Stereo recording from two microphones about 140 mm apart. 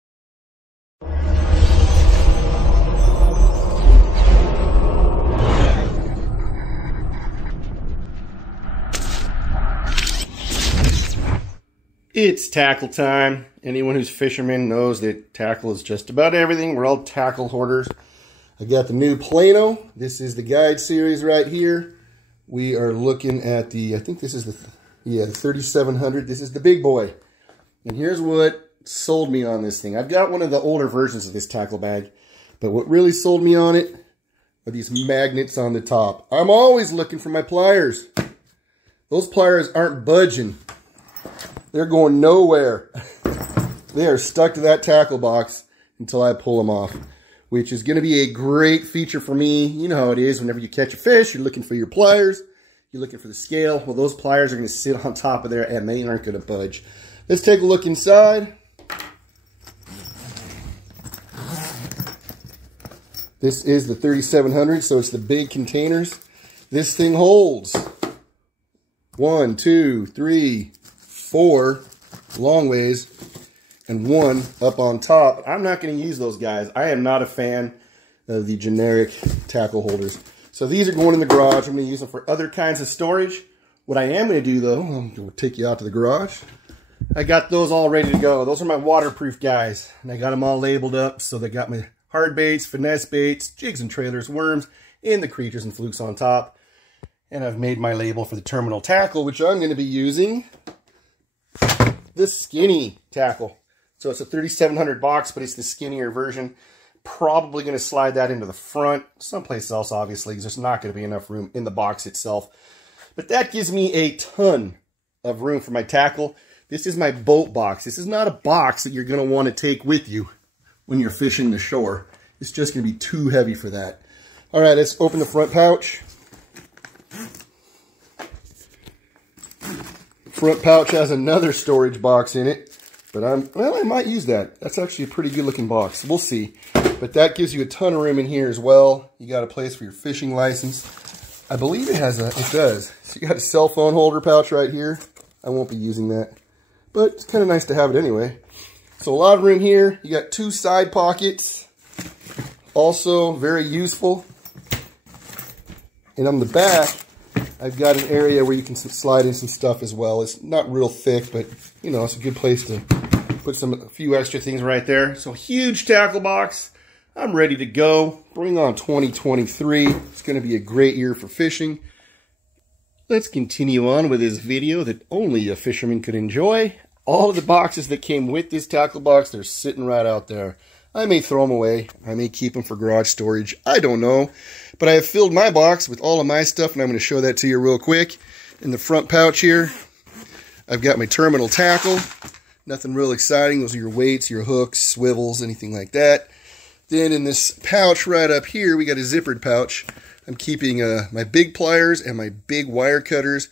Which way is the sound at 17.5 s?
20° right (ahead or behind).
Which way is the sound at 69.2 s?
15° right (ahead or behind).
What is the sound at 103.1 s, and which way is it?
Speech, 15° right (ahead or behind).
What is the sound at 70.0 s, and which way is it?
Speech, 30° right (ahead or behind).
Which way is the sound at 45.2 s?
10° right (ahead or behind).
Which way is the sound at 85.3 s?
30° right (ahead or behind).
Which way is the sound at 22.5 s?
40° right (ahead or behind).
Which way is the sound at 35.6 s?
10° right (ahead or behind).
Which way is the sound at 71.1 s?
50° right (ahead or behind).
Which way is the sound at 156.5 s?
5° right (ahead or behind).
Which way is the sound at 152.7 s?
5° right (ahead or behind).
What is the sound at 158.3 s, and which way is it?
Speech, 15° right (ahead or behind).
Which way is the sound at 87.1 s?
10° right (ahead or behind).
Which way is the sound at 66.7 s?
30° right (ahead or behind).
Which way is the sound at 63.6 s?
15° right (ahead or behind).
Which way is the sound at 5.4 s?
Centre (ahead or behind).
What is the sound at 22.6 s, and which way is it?
Speech, 40° right (ahead or behind).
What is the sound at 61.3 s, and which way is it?
Zipper, centre (ahead or behind).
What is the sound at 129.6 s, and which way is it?
Speech, 15° left (ahead or behind).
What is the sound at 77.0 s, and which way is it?
Speech, 20° right (ahead or behind).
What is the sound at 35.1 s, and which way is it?
Speech, 35° right (ahead or behind).